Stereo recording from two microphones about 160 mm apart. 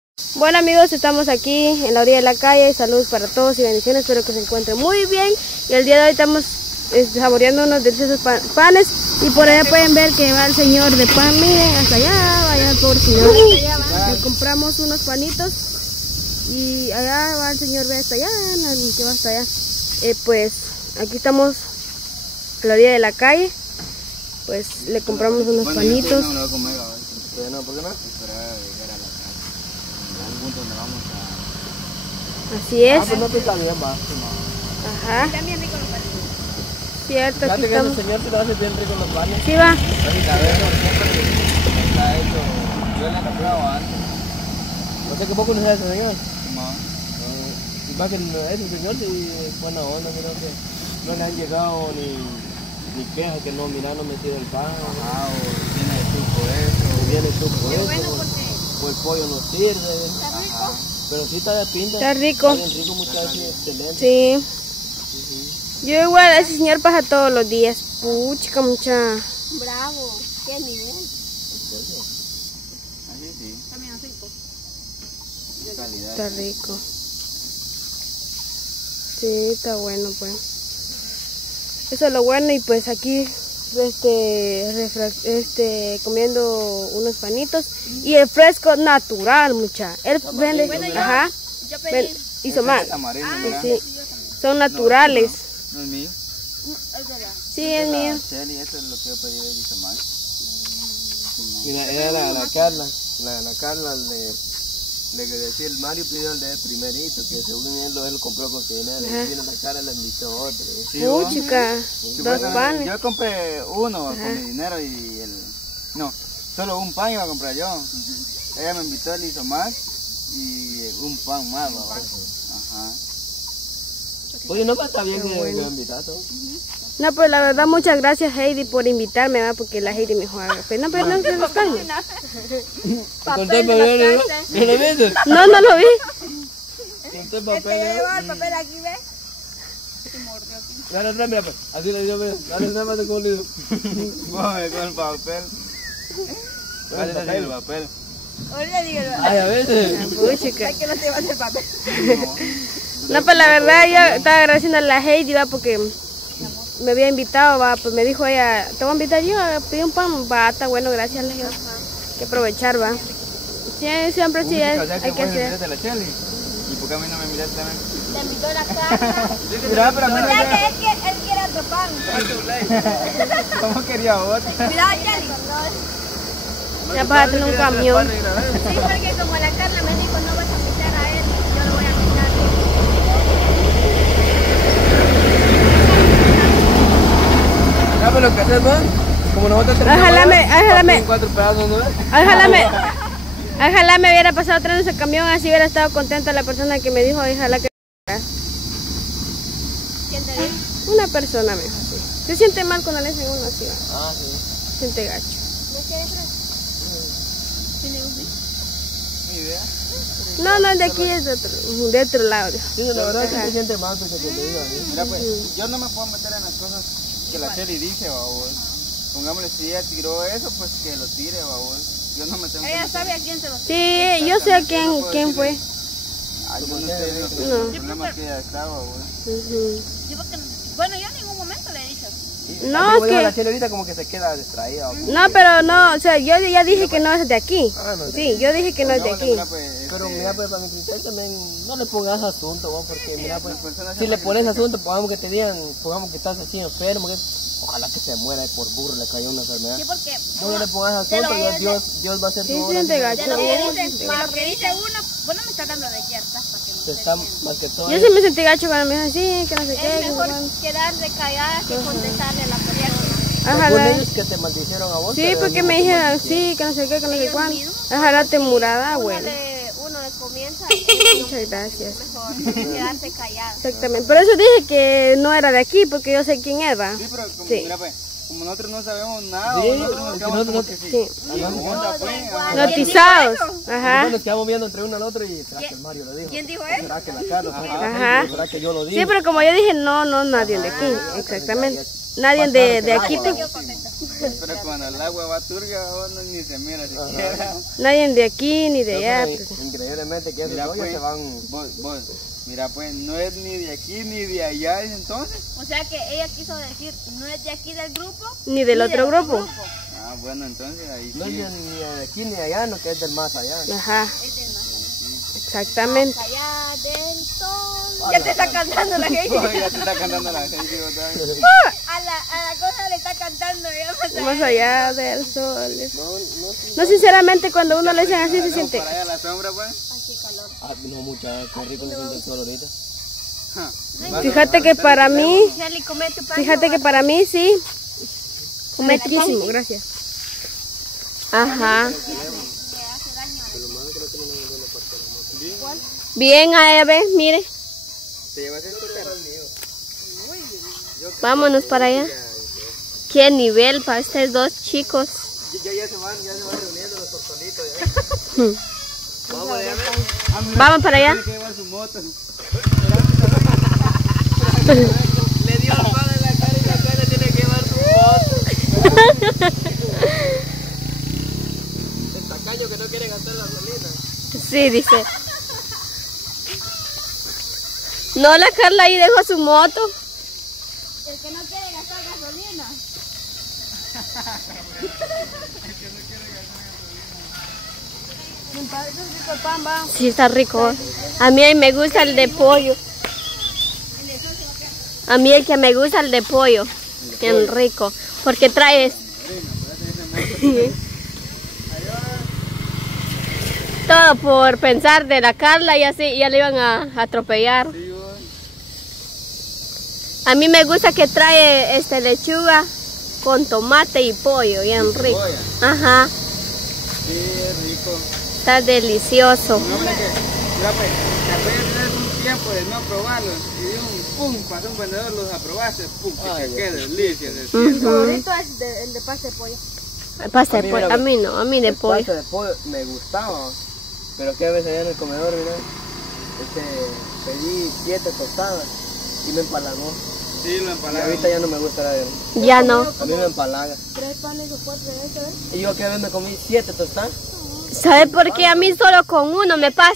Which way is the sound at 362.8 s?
15° right (ahead or behind).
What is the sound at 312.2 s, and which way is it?
Speech, 20° left (ahead or behind).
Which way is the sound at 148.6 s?
15° left (ahead or behind).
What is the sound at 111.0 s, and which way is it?
Speech, 10° right (ahead or behind).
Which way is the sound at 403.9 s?
10° left (ahead or behind).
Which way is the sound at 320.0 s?
20° right (ahead or behind).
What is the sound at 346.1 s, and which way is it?
Speech, 5° right (ahead or behind).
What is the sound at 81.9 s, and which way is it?
Speech, centre (ahead or behind).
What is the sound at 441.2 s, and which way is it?
Speech, 25° left (ahead or behind).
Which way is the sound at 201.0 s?
5° left (ahead or behind).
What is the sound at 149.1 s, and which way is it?
Speech, 40° left (ahead or behind).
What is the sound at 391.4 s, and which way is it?
Speech, centre (ahead or behind).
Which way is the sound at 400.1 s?
5° left (ahead or behind).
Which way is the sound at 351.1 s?
Centre (ahead or behind).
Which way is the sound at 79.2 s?
20° left (ahead or behind).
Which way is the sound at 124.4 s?
40° left (ahead or behind).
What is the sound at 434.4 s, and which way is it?
Speech, 35° left (ahead or behind).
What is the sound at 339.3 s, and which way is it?
Cricket, 55° right (ahead or behind).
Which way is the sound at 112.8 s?
10° right (ahead or behind).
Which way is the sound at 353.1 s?
Centre (ahead or behind).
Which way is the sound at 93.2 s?
10° left (ahead or behind).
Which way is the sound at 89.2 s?
Centre (ahead or behind).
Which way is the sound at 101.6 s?
40° left (ahead or behind).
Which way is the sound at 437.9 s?
20° left (ahead or behind).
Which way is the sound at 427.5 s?
15° right (ahead or behind).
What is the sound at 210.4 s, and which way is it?
Speech, 10° left (ahead or behind).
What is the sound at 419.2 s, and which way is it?
Speech, 10° right (ahead or behind).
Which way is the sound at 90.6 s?
Centre (ahead or behind).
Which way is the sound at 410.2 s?
Centre (ahead or behind).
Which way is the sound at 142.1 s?
40° left (ahead or behind).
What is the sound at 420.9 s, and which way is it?
Speech, 55° left (ahead or behind).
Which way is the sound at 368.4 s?
Centre (ahead or behind).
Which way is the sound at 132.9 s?
30° left (ahead or behind).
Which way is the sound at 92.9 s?
10° right (ahead or behind).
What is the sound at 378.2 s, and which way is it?
Speech, 5° right (ahead or behind).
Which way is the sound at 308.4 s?
5° left (ahead or behind).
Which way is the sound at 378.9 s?
15° left (ahead or behind).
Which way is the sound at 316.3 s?
20° left (ahead or behind).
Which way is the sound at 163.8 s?
Centre (ahead or behind).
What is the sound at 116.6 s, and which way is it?
Speech, 15° right (ahead or behind).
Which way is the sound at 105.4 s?
20° left (ahead or behind).